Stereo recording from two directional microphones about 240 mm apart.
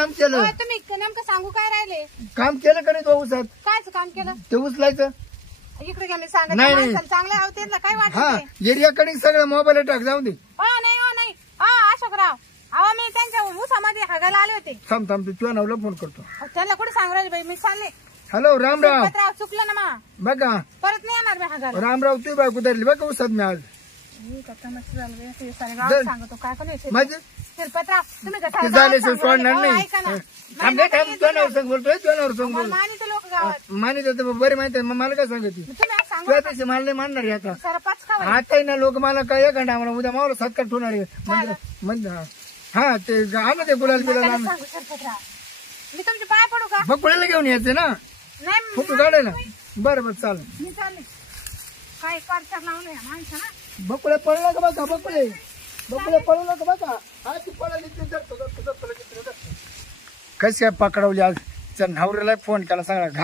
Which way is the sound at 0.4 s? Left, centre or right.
Centre.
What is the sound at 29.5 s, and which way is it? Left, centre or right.
Speech, centre.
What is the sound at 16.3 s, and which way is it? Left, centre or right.
Speech, centre.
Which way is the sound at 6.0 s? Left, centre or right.
Centre.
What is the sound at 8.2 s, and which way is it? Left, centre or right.
A man's voice, centre.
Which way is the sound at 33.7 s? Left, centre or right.
Centre.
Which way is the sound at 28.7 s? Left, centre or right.
Centre.